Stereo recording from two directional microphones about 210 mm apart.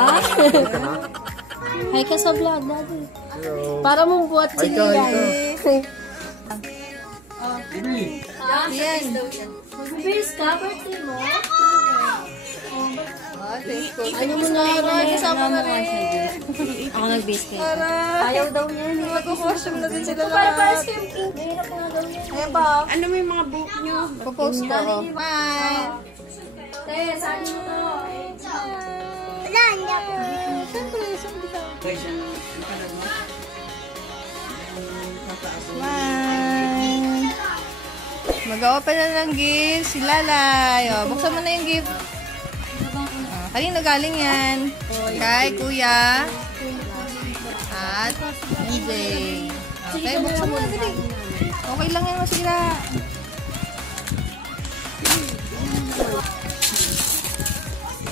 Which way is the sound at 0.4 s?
30° left (ahead or behind).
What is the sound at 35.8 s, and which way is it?
Music, 5° right (ahead or behind).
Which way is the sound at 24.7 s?
15° left (ahead or behind).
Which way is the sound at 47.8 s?
Centre (ahead or behind).